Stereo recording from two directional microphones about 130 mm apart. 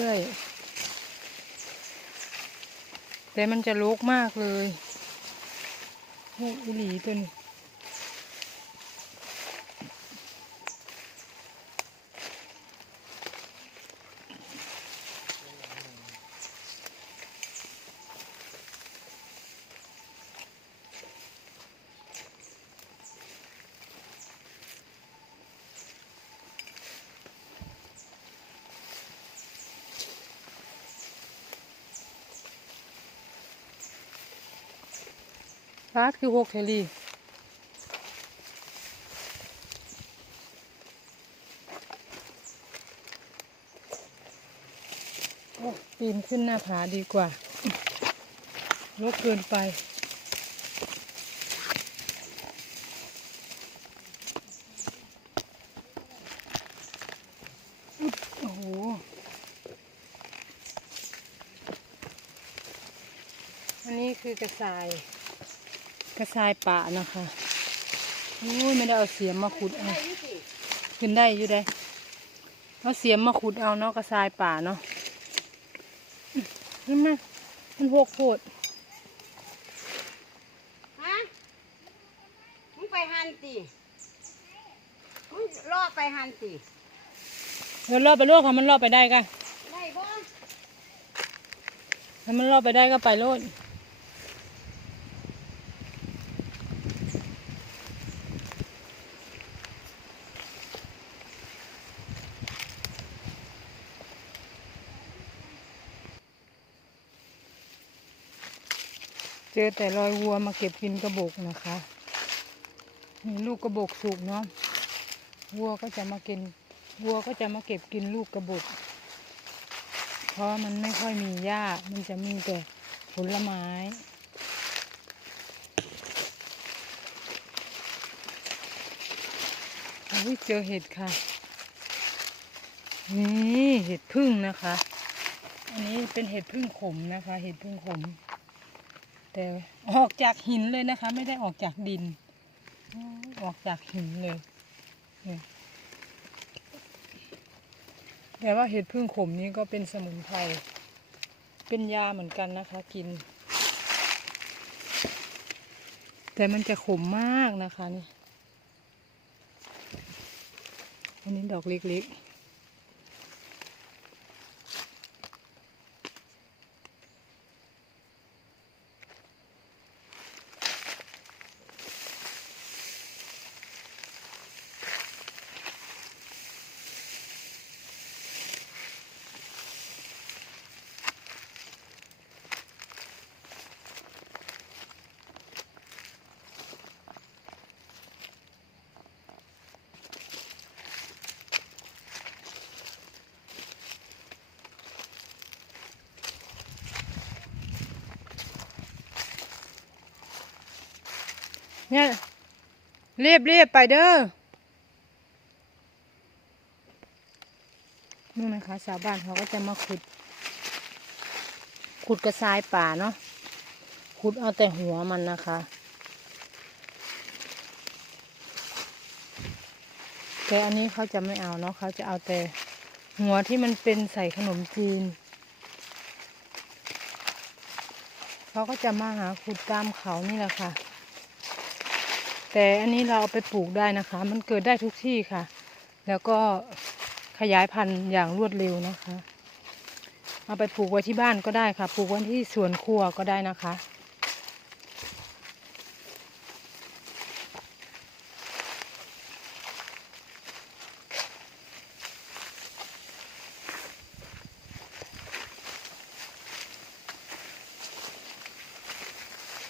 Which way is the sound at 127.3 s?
40° left (ahead or behind).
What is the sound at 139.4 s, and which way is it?
Speech, 60° right (ahead or behind).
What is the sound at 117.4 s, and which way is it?
Speech, 50° left (ahead or behind).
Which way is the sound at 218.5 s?
25° right (ahead or behind).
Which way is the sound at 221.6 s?
5° right (ahead or behind).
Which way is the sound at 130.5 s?
5° right (ahead or behind).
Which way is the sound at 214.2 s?
30° right (ahead or behind).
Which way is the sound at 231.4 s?
10° left (ahead or behind).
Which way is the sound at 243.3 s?
Centre (ahead or behind).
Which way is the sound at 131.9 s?
30° left (ahead or behind).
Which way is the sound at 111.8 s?
25° left (ahead or behind).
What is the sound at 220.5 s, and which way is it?
Speech, 35° right (ahead or behind).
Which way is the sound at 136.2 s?
60° right (ahead or behind).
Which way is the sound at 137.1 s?
80° right.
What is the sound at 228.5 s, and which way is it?
Speech, 25° right (ahead or behind).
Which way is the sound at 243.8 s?
15° left (ahead or behind).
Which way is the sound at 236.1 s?
Centre (ahead or behind).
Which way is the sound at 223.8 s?
5° right (ahead or behind).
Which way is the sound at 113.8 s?
30° left (ahead or behind).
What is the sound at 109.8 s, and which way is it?
Speech, 25° left (ahead or behind).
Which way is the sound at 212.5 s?
20° right (ahead or behind).